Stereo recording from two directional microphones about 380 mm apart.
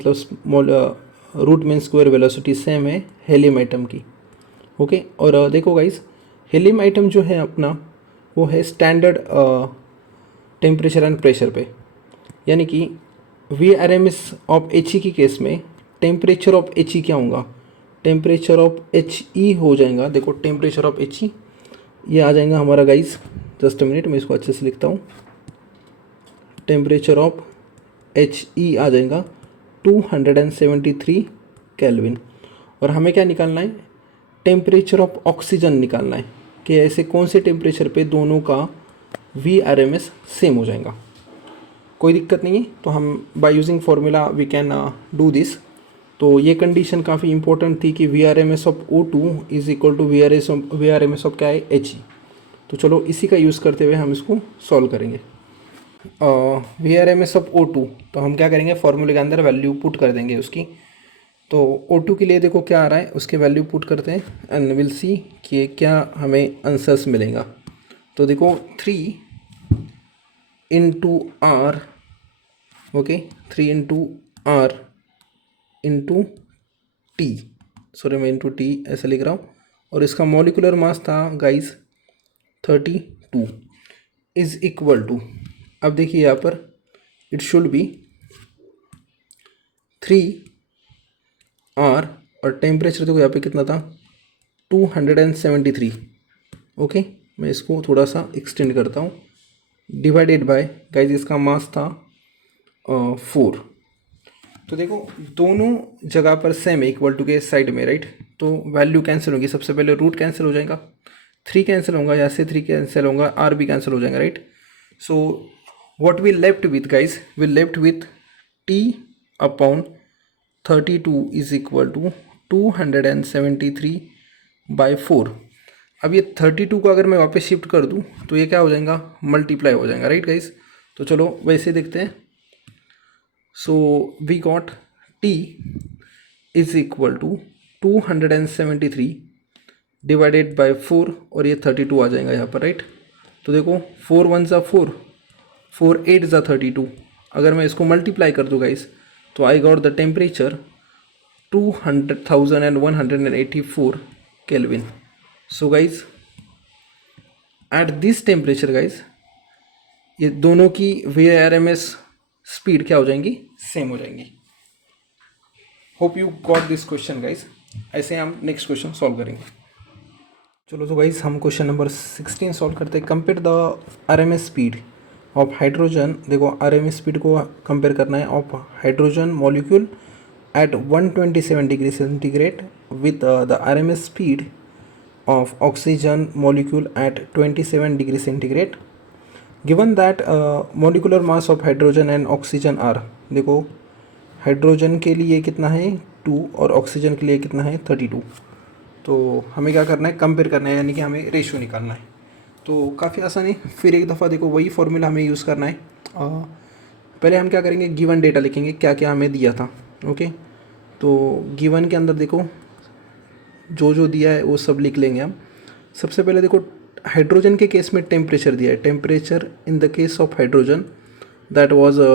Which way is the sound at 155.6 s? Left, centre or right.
Right.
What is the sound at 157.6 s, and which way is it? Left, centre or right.
Speech, right.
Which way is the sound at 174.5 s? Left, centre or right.
Centre.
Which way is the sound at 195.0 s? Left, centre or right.
Centre.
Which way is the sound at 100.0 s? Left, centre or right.
Right.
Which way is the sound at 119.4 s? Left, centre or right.
Right.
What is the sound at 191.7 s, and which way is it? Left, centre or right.
Speech, centre.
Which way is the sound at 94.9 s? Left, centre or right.
Right.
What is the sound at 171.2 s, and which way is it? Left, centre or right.
Speech, right.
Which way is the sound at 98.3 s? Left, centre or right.
Right.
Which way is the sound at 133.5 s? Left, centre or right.
Right.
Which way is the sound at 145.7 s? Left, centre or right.
Right.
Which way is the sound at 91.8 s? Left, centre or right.
Right.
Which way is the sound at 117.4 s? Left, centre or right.
Right.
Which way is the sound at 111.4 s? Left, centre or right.
Right.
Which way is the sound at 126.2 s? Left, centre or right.
Right.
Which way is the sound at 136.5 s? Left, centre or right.
Right.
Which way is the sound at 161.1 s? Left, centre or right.
Right.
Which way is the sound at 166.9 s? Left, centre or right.
Right.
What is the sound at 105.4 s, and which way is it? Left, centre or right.
Speech, right.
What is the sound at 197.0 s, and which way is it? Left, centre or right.
Speech, centre.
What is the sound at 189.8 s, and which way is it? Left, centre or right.
Speech, centre.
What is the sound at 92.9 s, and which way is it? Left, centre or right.
Speech, right.